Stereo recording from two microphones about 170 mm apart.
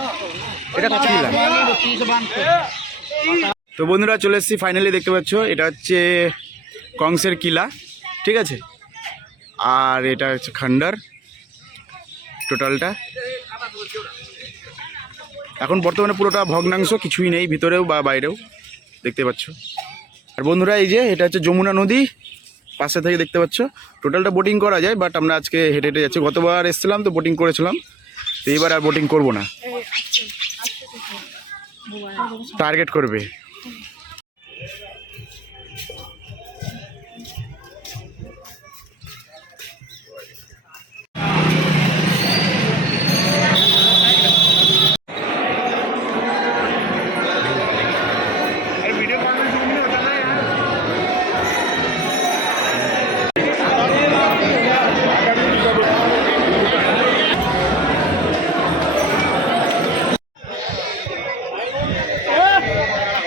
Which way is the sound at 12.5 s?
5° right (ahead or behind).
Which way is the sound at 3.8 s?
10° right (ahead or behind).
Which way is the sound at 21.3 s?
10° right (ahead or behind).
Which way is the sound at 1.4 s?
70° left (ahead or behind).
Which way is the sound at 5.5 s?
5° right (ahead or behind).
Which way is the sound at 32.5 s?
10° right (ahead or behind).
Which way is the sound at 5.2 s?
30° right (ahead or behind).